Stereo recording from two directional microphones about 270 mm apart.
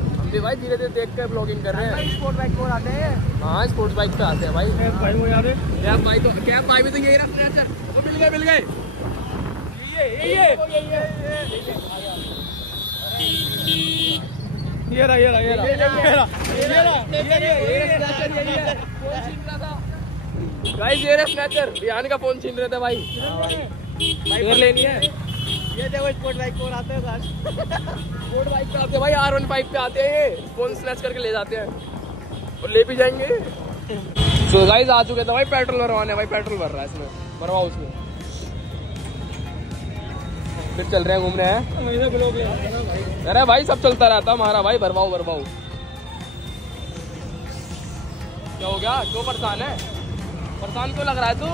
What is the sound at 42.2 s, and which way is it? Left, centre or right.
Speech, right.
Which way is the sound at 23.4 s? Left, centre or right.
Left.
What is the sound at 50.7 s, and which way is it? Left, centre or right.
Speech, centre.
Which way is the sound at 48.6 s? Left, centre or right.
Centre.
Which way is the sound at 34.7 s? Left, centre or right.
Centre.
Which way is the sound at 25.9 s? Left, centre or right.
Centre.